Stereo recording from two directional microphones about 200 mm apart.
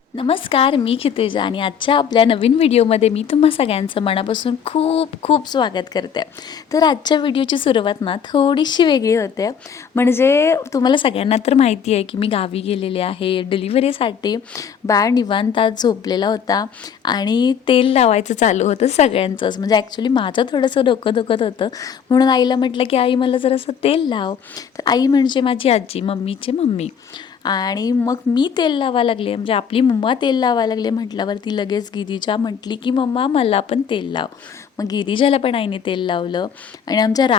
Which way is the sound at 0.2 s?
25° left (ahead or behind).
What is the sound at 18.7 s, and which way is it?
A woman's voice, 35° left (ahead or behind).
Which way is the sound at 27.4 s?
20° left (ahead or behind).